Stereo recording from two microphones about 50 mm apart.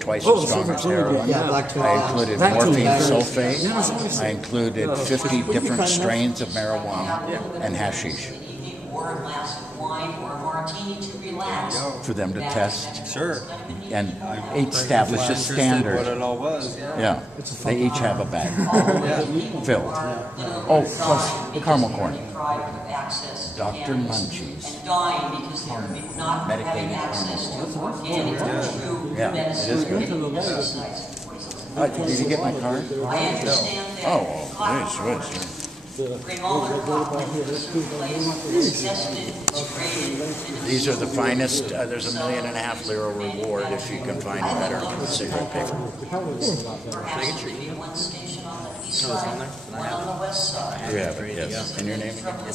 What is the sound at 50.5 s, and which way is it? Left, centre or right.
A man's voice, centre.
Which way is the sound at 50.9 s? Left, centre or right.
Centre.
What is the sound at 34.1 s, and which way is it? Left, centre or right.
A man's voice, centre.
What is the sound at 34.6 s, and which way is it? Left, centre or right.
A man's voice, centre.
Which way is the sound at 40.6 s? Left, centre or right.
Centre.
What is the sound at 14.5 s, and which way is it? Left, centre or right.
A man's voice, centre.